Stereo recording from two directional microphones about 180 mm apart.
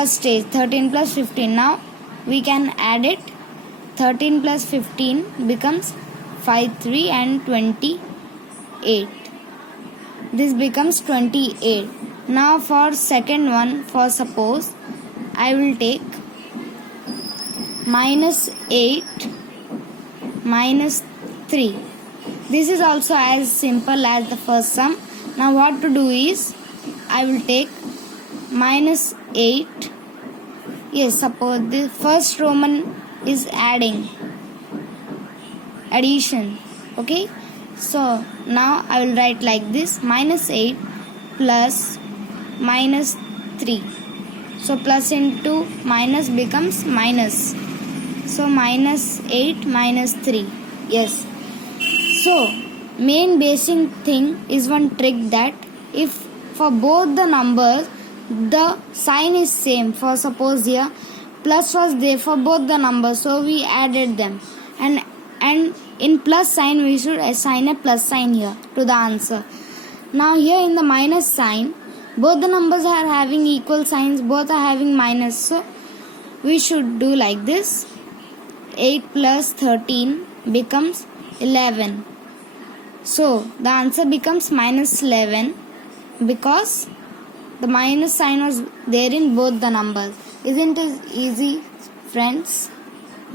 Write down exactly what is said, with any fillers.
stage thirteen plus fifteen. Now we can add it. thirteen plus fifteen becomes five, three and twenty-eight. This becomes twenty-eight. Now for second one, for suppose I will take minus eight minus three. This is also as simple as the first sum. Now what to do is I will take minus eight. Yes, suppose the first Roman is adding, addition. Okay, so now I will write like this: minus eight plus minus three. So plus into minus becomes minus. So minus eight minus three. Yes. So main basic thing is one trick that if for both the numbers the sign is same, for suppose here plus was there for both the numbers, so we added them, and and in plus sign we should assign a plus sign here to the answer. Now here in the minus sign, both the numbers are having equal signs, both are having minus, so we should do like this: eight plus thirteen becomes eleven. So the answer becomes minus eleven because the minus sign was there in both the numbers. Isn't it easy, friends?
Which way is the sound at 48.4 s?
35° right (ahead or behind).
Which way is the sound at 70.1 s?
25° right (ahead or behind).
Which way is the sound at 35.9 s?
35° right (ahead or behind).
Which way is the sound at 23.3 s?
30° right (ahead or behind).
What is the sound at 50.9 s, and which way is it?
A woman's voice, 25° right (ahead or behind).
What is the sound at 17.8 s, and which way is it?
A woman's voice, 25° right (ahead or behind).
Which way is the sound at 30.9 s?
25° right (ahead or behind).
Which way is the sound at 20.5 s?
35° right (ahead or behind).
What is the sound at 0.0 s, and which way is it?
A woman's voice, 30° right (ahead or behind).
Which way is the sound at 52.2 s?
35° right (ahead or behind).